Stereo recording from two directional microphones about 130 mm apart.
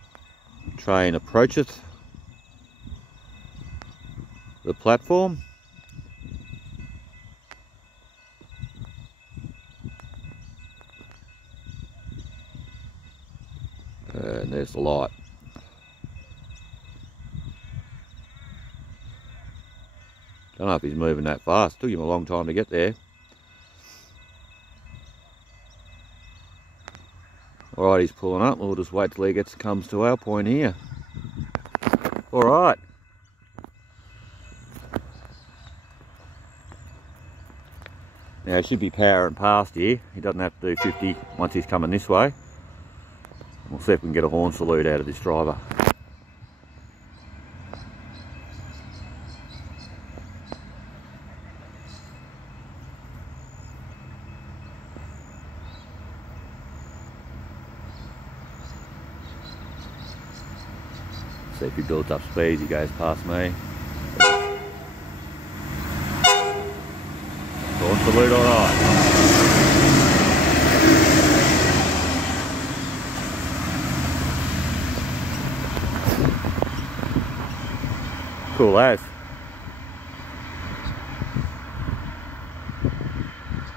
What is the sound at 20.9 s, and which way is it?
Speech, 10° left (ahead or behind).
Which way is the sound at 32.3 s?
20° left (ahead or behind).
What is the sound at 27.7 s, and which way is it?
Speech, 10° left (ahead or behind).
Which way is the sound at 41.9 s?
15° left (ahead or behind).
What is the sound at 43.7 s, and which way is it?
Speech, 20° left (ahead or behind).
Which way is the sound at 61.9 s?
5° right (ahead or behind).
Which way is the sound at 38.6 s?
40° left (ahead or behind).